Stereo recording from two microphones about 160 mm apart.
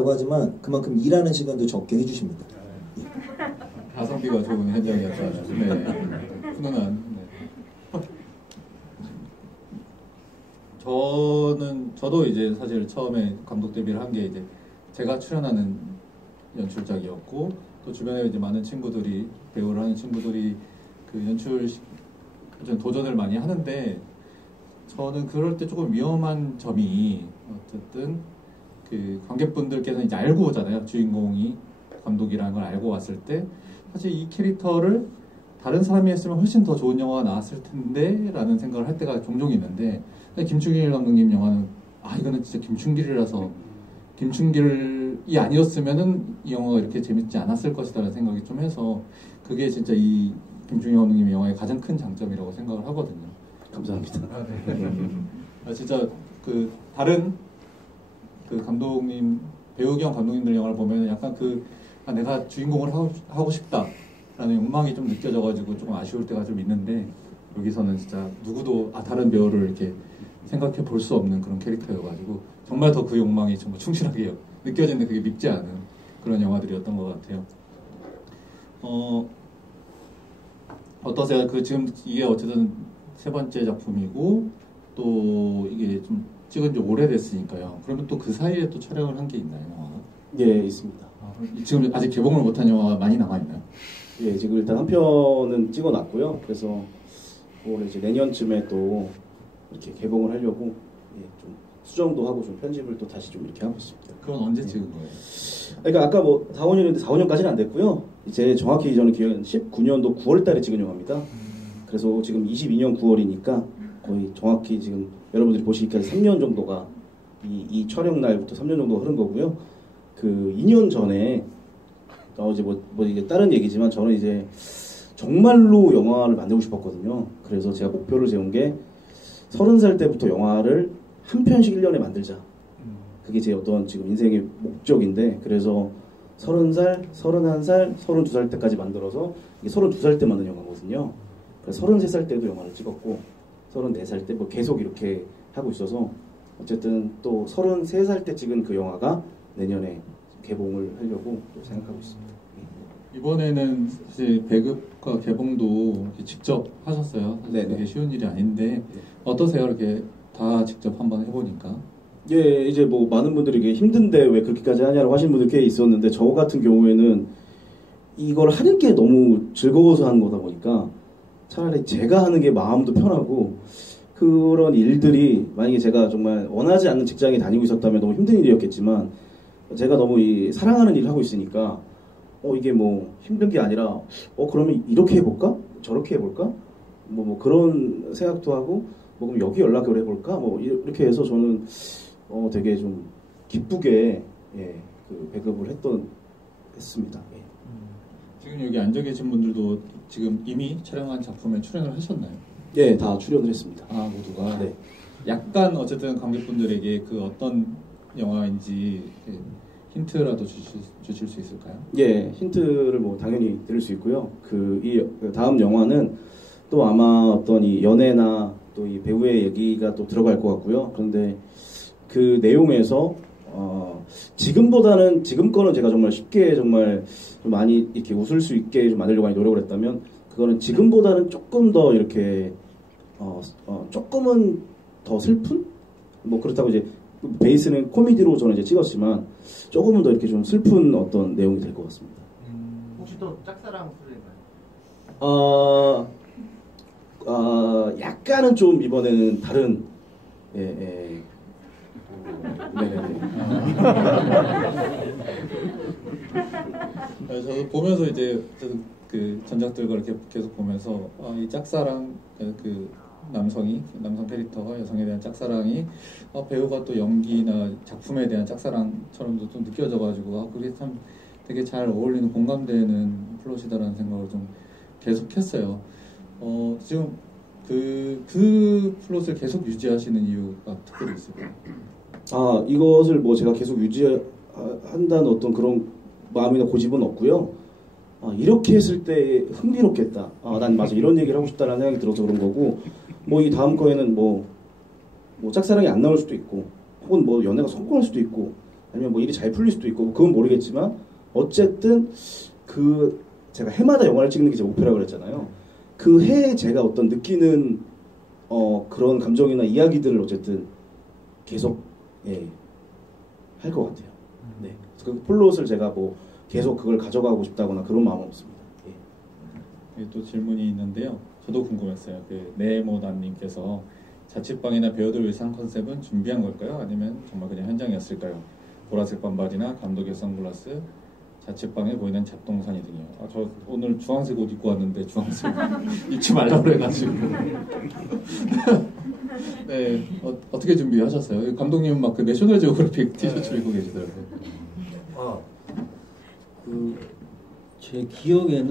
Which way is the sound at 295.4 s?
15° right (ahead or behind).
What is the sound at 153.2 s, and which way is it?
A man's voice, 15° left (ahead or behind).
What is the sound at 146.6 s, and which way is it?
Speech, 15° left (ahead or behind).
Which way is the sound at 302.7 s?
15° right (ahead or behind).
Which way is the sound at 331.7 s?
10° right (ahead or behind).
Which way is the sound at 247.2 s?
15° left (ahead or behind).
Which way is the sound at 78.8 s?
10° right (ahead or behind).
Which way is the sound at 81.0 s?
10° right (ahead or behind).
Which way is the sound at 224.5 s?
10° left (ahead or behind).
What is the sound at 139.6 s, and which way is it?
Speech, 15° left (ahead or behind).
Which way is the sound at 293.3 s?
10° right (ahead or behind).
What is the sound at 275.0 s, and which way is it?
A man's voice, 10° right (ahead or behind).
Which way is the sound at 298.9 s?
15° right (ahead or behind).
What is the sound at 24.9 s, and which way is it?
A man's voice, 10° right (ahead or behind).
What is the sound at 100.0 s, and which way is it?
Speech, 15° right (ahead or behind).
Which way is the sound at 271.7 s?
15° right (ahead or behind).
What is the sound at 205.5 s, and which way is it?
A man's voice, 10° right (ahead or behind).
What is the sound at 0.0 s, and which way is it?
A man's voice, 15° left (ahead or behind).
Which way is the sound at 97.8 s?
10° right (ahead or behind).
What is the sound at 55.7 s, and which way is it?
Speech, 10° right (ahead or behind).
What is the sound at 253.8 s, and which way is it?
Speech, 15° right (ahead or behind).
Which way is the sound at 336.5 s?
10° right (ahead or behind).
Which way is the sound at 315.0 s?
10° right (ahead or behind).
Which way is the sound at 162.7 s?
5° left (ahead or behind).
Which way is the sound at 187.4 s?
15° left (ahead or behind).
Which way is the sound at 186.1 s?
10° left (ahead or behind).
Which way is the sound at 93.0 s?
15° right (ahead or behind).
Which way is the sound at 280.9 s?
15° right (ahead or behind).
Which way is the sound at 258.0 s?
10° right (ahead or behind).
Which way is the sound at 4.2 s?
15° left (ahead or behind).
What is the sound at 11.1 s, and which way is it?
A man's voice, 15° right (ahead or behind).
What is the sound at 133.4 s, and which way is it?
A man's voice, 15° left (ahead or behind).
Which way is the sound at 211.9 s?
Centre (ahead or behind).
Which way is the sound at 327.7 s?
10° right (ahead or behind).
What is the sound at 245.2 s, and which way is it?
A man's voice, 15° left (ahead or behind).